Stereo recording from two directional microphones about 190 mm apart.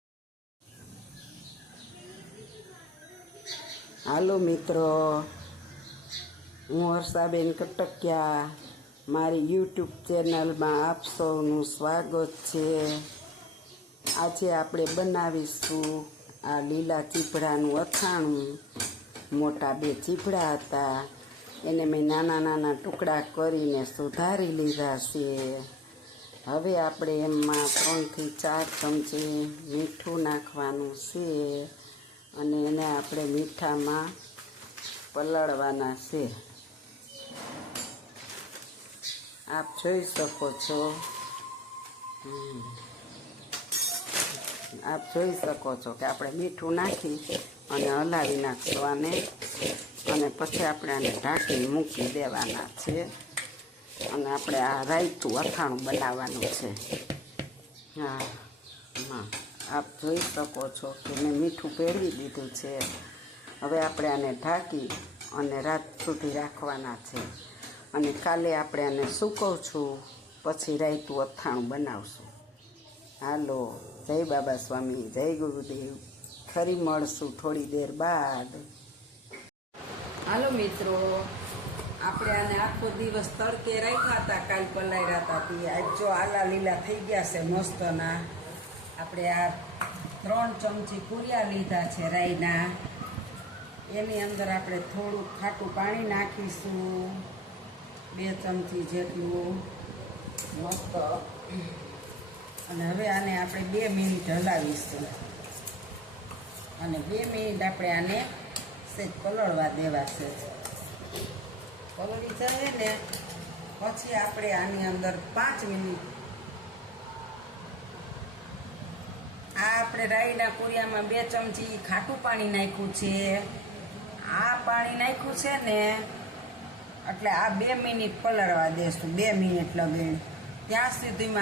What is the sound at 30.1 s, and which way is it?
Speech, 30° left (ahead or behind).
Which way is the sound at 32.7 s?
30° left (ahead or behind).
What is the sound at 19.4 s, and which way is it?
Speech, 25° left (ahead or behind).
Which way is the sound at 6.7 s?
25° left (ahead or behind).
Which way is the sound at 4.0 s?
25° left (ahead or behind).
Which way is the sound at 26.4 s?
25° left (ahead or behind).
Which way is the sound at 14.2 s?
25° left (ahead or behind).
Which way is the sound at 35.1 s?
30° left (ahead or behind).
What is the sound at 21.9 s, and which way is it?
Speech, 25° left (ahead or behind).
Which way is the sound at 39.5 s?
30° left (ahead or behind).